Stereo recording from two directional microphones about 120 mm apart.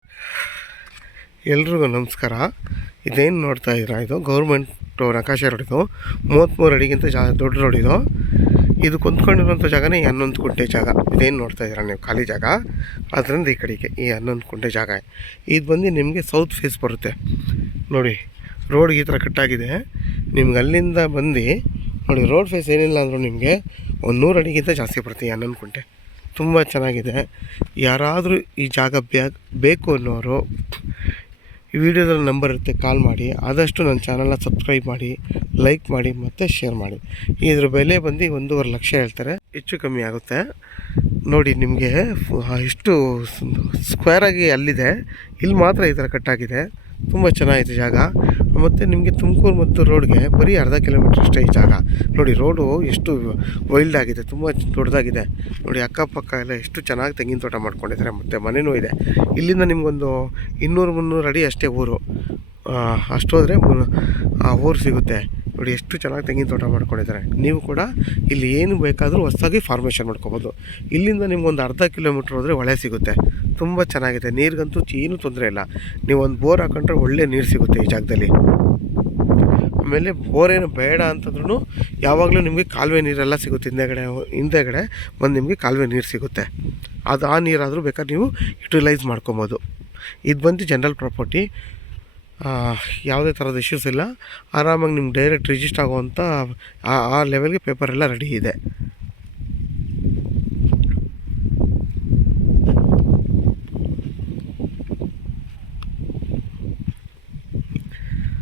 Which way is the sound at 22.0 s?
90° left.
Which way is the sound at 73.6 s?
20° left (ahead or behind).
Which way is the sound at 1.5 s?
25° left (ahead or behind).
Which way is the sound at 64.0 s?
25° left (ahead or behind).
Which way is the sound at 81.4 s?
85° left.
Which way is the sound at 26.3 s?
50° left (ahead or behind).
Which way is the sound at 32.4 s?
80° left.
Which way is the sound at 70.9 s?
60° left (ahead or behind).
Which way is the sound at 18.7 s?
30° left (ahead or behind).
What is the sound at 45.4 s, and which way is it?
Speech, 15° left (ahead or behind).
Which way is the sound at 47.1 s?
45° left (ahead or behind).